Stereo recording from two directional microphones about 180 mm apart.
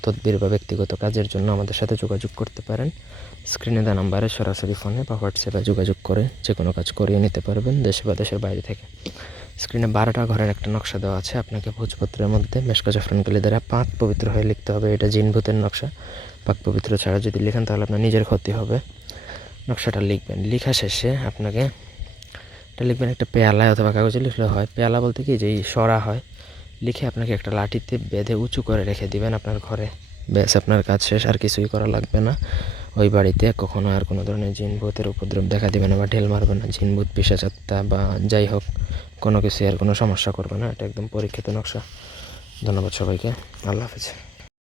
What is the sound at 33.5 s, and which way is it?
Speech, 35° right (ahead or behind).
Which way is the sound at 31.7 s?
55° right (ahead or behind).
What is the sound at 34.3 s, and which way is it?
Speech, centre (ahead or behind).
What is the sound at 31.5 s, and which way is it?
Speech, 35° right (ahead or behind).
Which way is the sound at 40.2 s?
20° right (ahead or behind).